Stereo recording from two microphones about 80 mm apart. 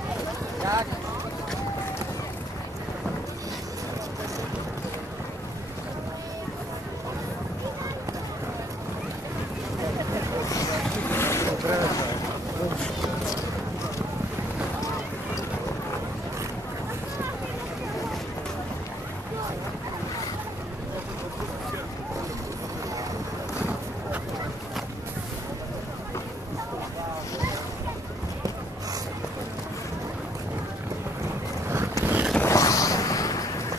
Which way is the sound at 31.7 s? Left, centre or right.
Right.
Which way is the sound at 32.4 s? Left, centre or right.
Left.